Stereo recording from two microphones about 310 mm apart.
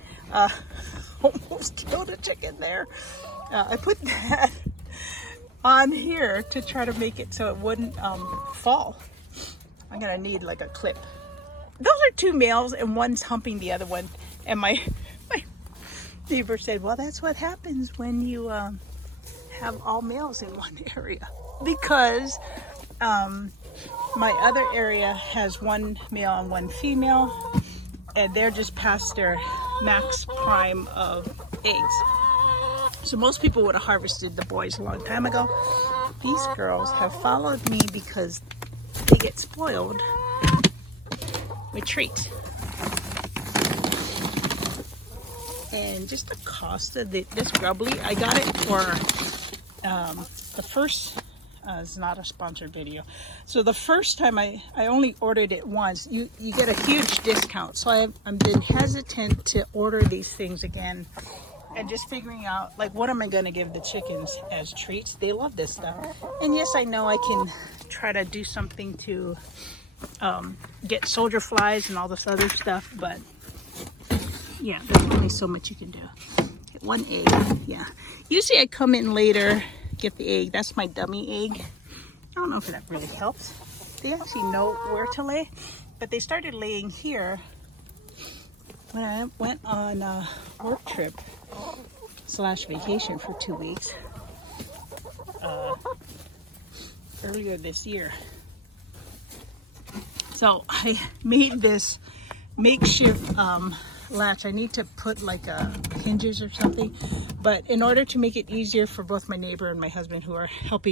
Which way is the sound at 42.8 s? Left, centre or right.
Centre.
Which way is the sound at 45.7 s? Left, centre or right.
Centre.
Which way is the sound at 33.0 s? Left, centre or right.
Centre.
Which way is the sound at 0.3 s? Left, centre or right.
Centre.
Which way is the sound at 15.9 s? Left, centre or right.
Centre.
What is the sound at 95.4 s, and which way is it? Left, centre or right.
Chicken, centre.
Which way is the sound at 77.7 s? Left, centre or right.
Centre.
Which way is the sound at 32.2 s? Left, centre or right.
Left.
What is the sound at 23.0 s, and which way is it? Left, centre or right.
Speech, centre.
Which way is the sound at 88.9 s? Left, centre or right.
Centre.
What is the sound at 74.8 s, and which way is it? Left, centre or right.
Speech, centre.